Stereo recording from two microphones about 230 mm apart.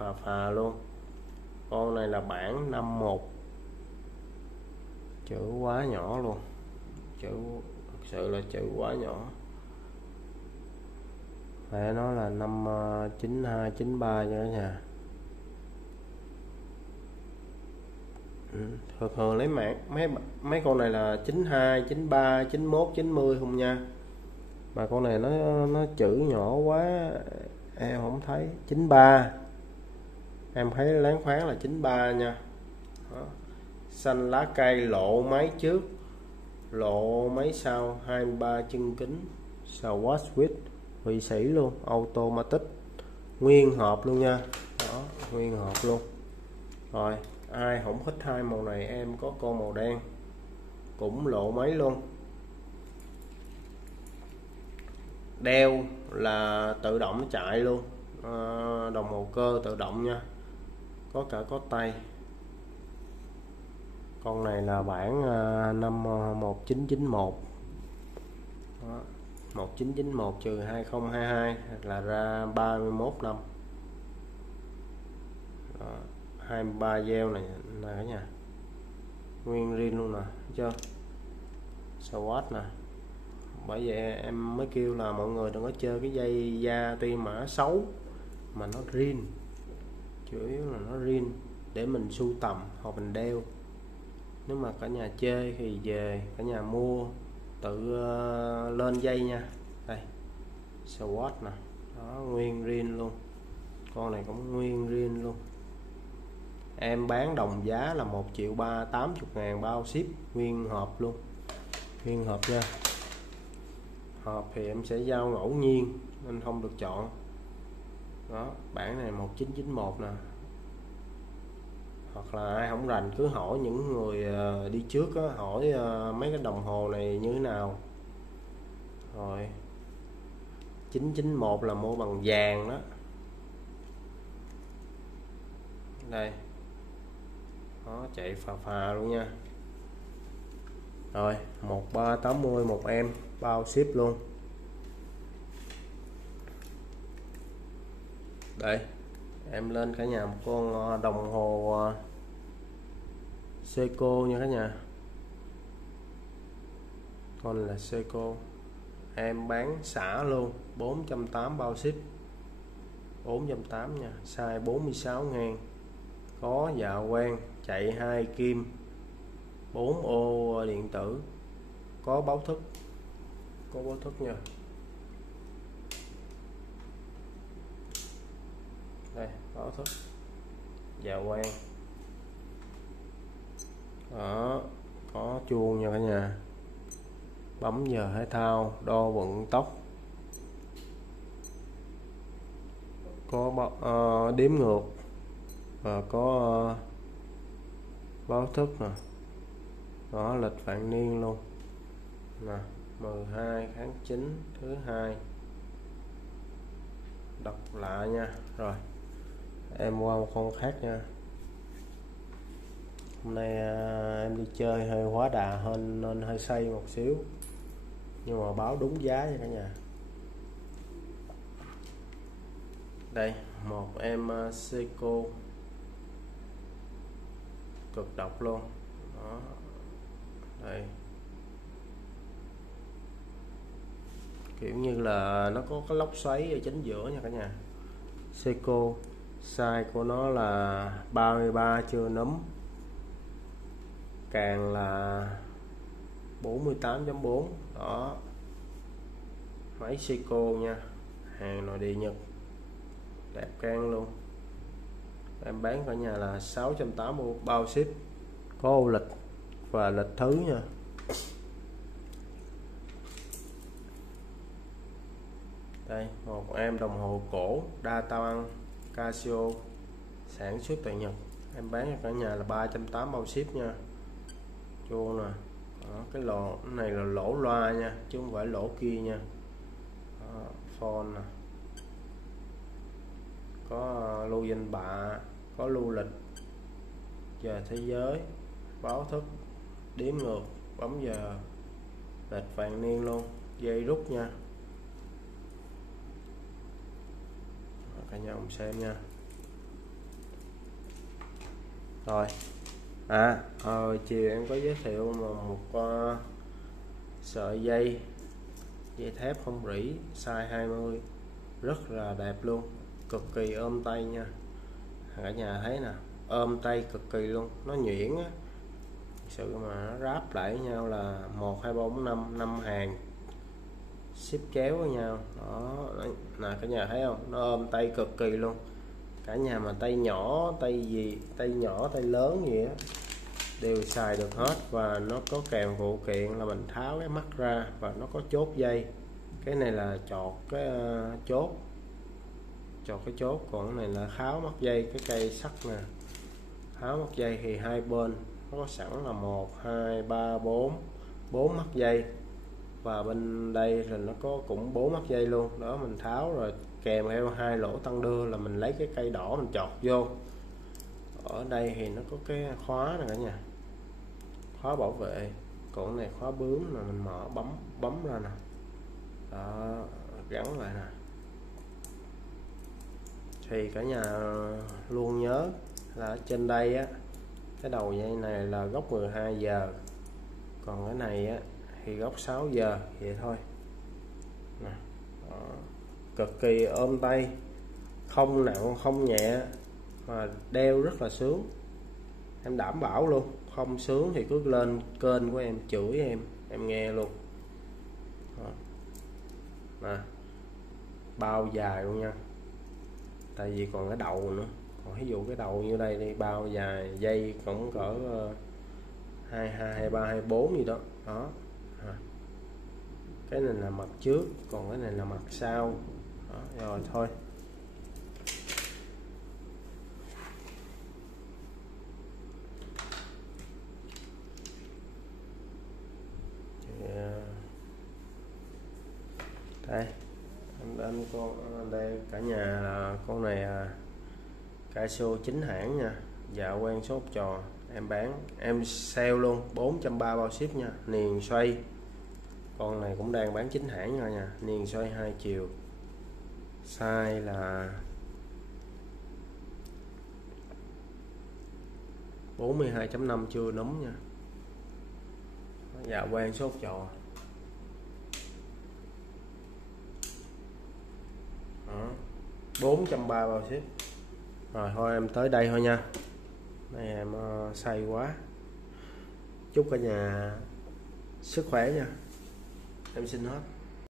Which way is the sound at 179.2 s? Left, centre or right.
Centre.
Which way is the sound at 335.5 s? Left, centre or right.
Centre.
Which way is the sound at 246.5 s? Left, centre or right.
Centre.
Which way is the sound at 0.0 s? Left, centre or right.
Centre.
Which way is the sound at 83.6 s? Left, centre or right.
Centre.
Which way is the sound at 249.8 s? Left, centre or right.
Centre.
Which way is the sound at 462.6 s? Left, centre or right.
Centre.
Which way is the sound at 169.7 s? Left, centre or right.
Centre.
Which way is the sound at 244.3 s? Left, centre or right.
Centre.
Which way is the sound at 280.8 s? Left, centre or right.
Centre.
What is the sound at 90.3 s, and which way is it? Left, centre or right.
Speech, centre.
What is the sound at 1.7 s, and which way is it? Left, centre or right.
Speech, centre.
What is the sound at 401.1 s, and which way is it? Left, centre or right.
Speech, centre.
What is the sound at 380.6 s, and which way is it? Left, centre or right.
Speech, centre.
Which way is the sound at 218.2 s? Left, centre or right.
Centre.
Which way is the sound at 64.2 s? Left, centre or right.
Centre.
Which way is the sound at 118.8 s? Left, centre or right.
Centre.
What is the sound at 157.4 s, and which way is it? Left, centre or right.
Speech, centre.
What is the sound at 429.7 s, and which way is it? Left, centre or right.
Speech, centre.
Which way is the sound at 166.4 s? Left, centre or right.
Centre.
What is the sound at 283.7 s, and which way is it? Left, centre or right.
Speech, centre.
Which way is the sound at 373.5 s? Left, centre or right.
Centre.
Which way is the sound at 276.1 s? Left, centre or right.
Centre.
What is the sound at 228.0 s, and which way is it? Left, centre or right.
Speech, centre.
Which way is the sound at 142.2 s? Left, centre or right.
Centre.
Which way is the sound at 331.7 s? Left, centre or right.
Centre.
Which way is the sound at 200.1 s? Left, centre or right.
Centre.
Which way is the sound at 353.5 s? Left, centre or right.
Centre.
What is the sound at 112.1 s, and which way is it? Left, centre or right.
Speech, left.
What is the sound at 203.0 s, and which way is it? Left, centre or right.
Speech, centre.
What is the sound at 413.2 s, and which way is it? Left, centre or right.
Speech, centre.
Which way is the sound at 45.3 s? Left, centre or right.
Left.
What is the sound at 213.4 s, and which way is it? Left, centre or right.
Speech, centre.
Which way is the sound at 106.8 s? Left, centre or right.
Centre.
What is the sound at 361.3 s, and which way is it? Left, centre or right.
Speech, centre.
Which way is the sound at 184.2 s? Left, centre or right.
Centre.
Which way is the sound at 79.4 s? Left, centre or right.
Centre.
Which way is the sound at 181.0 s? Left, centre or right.
Centre.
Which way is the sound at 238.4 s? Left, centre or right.
Centre.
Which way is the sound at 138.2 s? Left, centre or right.
Centre.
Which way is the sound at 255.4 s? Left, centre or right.
Centre.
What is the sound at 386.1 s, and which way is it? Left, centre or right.
Speech, centre.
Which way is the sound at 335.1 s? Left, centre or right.
Centre.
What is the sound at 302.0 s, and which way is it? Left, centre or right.
Speech, centre.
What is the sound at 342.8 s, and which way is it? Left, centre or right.
Speech, centre.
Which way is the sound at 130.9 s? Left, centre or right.
Centre.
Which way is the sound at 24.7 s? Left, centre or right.
Centre.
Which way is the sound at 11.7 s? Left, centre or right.
Centre.